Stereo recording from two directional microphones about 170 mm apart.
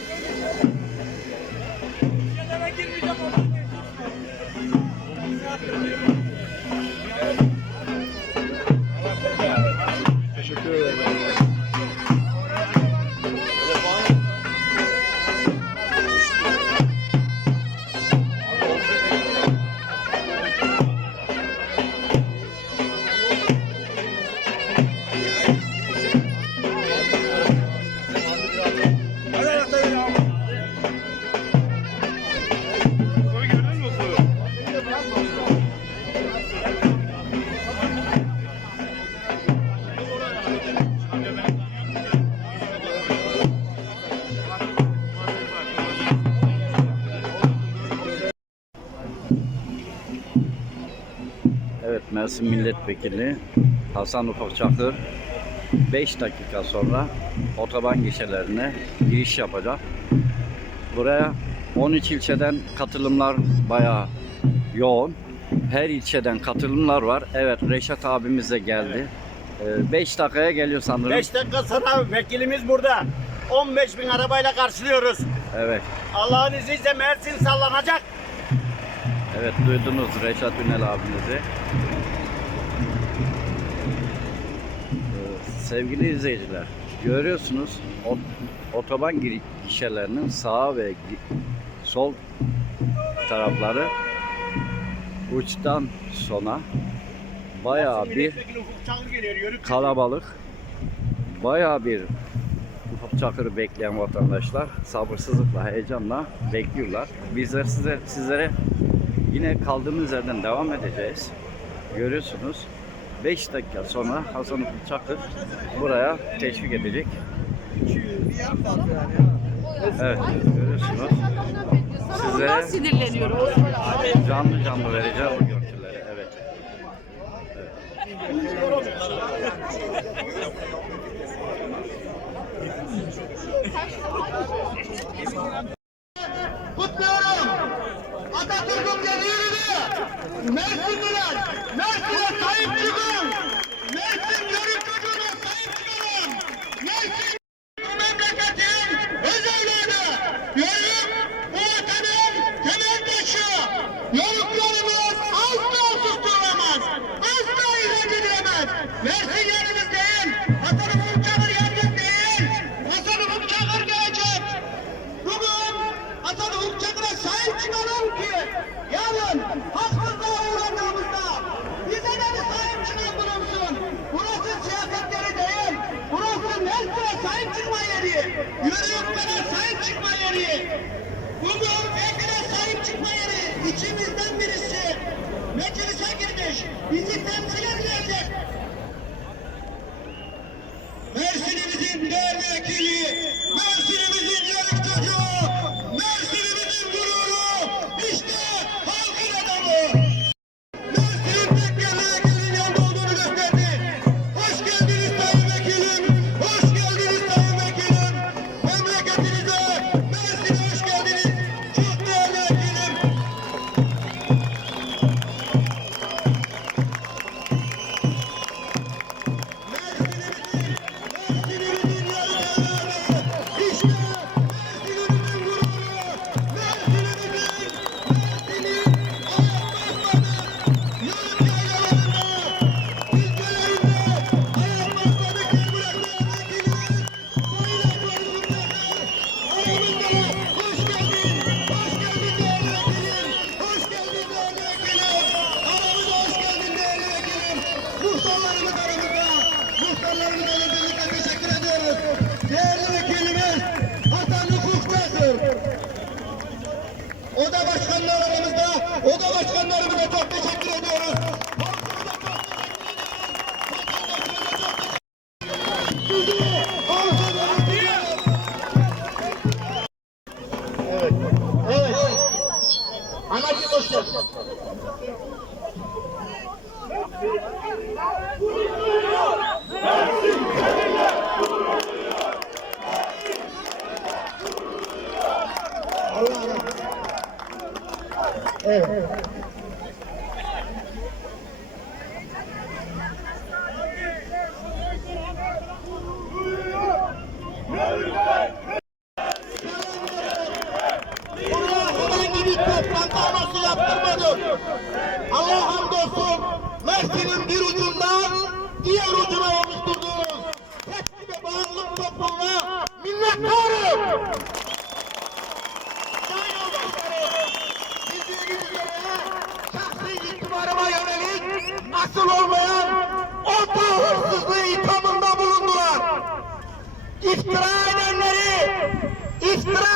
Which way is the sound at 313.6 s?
5° right (ahead or behind).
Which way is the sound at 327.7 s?
10° right (ahead or behind).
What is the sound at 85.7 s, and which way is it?
Speech, 15° right (ahead or behind).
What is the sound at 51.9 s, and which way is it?
Speech, 20° right (ahead or behind).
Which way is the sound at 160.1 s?
90° right.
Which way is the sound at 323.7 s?
15° right (ahead or behind).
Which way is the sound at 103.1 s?
15° right (ahead or behind).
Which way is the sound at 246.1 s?
35° right (ahead or behind).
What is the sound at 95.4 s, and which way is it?
Speech, 20° right (ahead or behind).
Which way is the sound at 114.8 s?
10° right (ahead or behind).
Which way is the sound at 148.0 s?
90° right.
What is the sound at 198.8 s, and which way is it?
Vehicle, 45° right (ahead or behind).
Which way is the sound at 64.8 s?
25° right (ahead or behind).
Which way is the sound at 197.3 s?
45° right (ahead or behind).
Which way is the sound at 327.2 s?
15° right (ahead or behind).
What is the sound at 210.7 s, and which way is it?
Music, 45° right (ahead or behind).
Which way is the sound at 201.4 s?
45° right (ahead or behind).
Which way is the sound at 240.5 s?
90° right.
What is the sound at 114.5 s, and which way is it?
Speech, 5° left (ahead or behind).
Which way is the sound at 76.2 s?
Centre (ahead or behind).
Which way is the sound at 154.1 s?
25° right (ahead or behind).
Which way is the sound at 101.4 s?
20° right (ahead or behind).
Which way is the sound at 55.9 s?
25° right (ahead or behind).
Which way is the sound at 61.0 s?
20° right (ahead or behind).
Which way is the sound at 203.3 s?
50° right (ahead or behind).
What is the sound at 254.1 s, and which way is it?
Music, 90° right.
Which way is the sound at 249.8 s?
90° right.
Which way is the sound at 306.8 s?
15° right (ahead or behind).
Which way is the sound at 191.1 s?
50° right (ahead or behind).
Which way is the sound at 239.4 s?
80° right.